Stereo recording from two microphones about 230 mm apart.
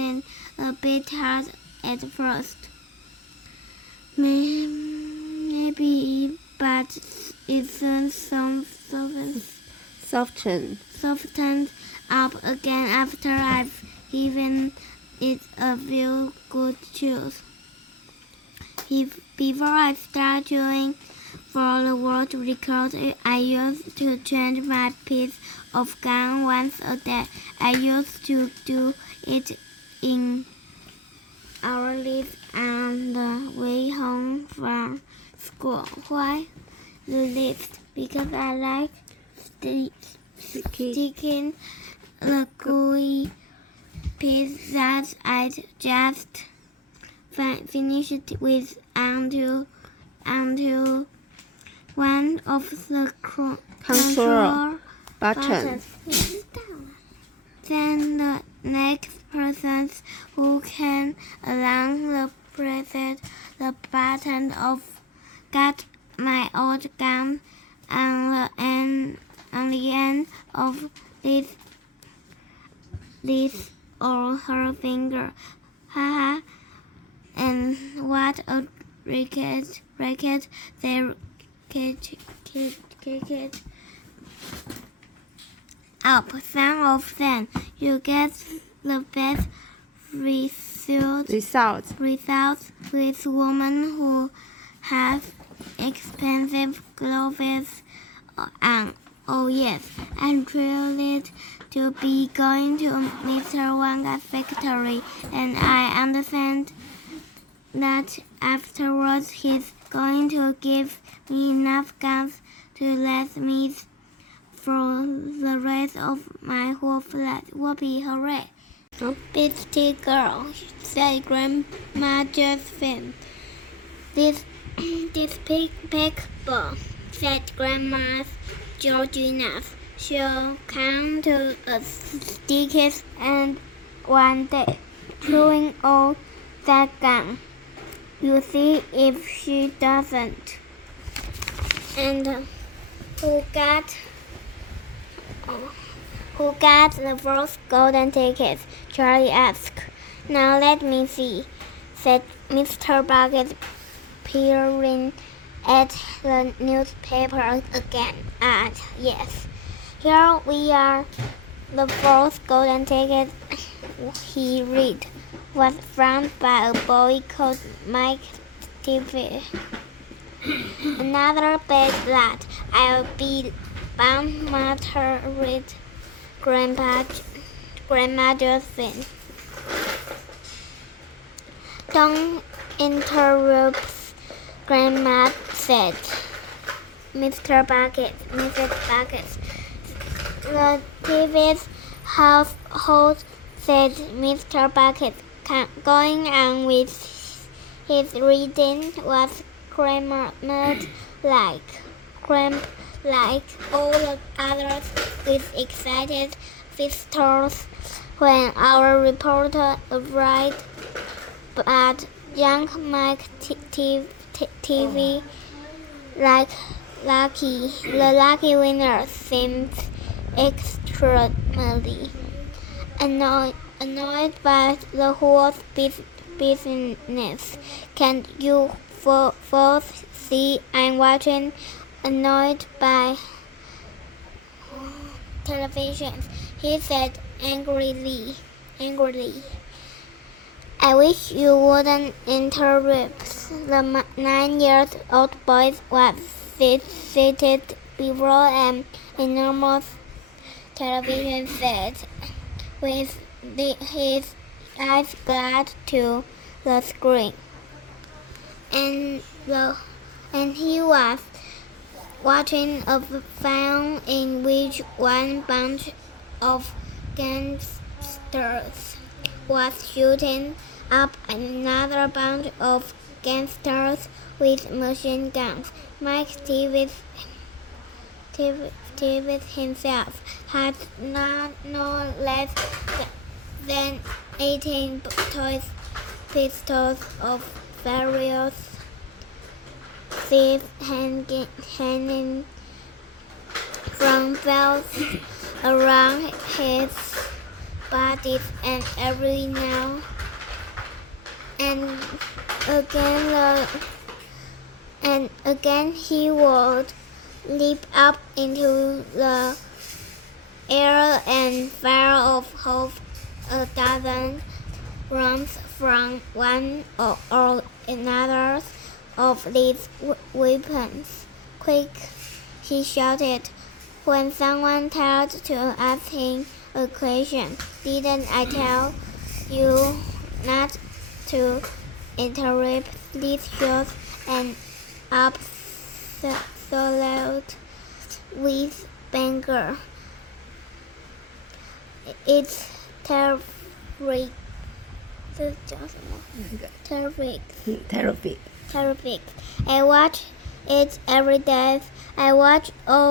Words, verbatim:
and a bit hard at first. Maybe, but it soon softens, soften. softens up again after I've given it a few good chews. Before I start chewing for the world record, I used to change my piece of gum once a day. I used to do it in hourly on the way home from school. Why the lift? Because I like st sticking the gooey piece that I'd just finished with until until one of the control, control buttons. Then the next person who came along the pressed the button of got my old gum on the end on the end of this this or her finger. Haha. And what a racket racket they kick kick kick it up. Some of them you get the best result results results with women who have expensive clothes on. Oh yes, I'm thrilled to be going to Mister Wanga's factory, and I understand that afterwards he's going to give me enough gums to last me for the rest of my whole life. Whoopee, hooray! Oh. Bitchy girl, said Grandma Josephine. This, this pig, pig ball, said Grandma Georgina. She'll come to the stickers and one day, chewing all that gum. You see if she doesn't. And uh, who got uh, who got the first golden tickets? Charlie asked. Now let me see, said Mister Bucket, peering at the newspaper again. Ah, yes. Here we are. The first golden ticket he read was fronted by a boy called Mike Tiffy. Another bad lad. I'll be bound, muttered Grandpa, Grandma Josephine. Don't interrupt, Grandma said. Mister Bucket, Missus Bucket. The T V's household, said Mister Bucket, going on with his reading. Was Grandma'd like? Grandma like all the others with excited visitors when our reporter arrived, but young Mike T V, like lucky, the lucky winner, seemed extremely annoyed, annoyed by the whole business. Can't you both see I'm watching? Annoyed by television, he said angrily. Angrily. I wish you wouldn't interrupt. The nine-year-old boy was seated before an enormous television set, with the, his eyes glued to the screen, and the and he was watching a film in which one bunch of gangsters was shooting up another bunch of gangsters with machine guns. Mike Davis, Davis himself had not no less than eighteen toy pistols of various thieves hanging, hanging from belts around his body, and every now and again, the, and again he would leap up into the air and fire off half a dozen rounds from one or, or another of these weapons. Quick, he shouted, when someone tried to ask him a question. Didn't I tell you not to interrupt? This shows an absolute with banger. It's terrific. Terrific. Terrific. Terrific. I watch it every day. I watch all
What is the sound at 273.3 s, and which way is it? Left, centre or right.
A woman's voice, left.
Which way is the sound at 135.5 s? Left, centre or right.
Left.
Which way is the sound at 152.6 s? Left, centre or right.
Left.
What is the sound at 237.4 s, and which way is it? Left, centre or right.
Child singing, left.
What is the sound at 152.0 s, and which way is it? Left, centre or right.
A woman's voice, left.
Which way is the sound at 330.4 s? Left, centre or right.
Left.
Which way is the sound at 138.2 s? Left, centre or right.
Left.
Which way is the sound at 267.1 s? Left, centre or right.
Left.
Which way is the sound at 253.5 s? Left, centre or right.
Left.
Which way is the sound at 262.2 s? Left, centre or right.
Left.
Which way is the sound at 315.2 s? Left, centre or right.
Left.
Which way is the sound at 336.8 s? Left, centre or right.
Left.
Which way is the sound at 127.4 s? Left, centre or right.
Left.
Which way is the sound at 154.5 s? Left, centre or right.
Left.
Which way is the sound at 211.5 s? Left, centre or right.
Left.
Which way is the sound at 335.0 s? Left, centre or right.
Left.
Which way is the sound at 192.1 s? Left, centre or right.
Left.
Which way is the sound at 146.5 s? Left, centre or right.
Left.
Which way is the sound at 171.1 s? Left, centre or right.
Left.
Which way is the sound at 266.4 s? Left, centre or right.
Left.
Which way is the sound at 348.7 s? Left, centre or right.
Left.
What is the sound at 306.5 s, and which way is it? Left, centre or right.
Speech, left.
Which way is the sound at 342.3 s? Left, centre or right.
Left.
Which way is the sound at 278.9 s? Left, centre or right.
Left.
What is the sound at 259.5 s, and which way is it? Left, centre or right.
A woman's voice, left.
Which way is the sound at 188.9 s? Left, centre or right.
Left.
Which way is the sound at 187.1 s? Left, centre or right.
Left.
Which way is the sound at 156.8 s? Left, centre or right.
Left.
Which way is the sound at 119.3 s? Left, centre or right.
Left.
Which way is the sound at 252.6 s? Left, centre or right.
Left.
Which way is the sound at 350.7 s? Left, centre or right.
Left.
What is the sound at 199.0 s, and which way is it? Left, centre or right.
A child's voice, left.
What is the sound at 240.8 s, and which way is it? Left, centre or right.
Child singing, left.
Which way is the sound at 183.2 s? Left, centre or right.
Left.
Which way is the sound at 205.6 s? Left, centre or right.
Left.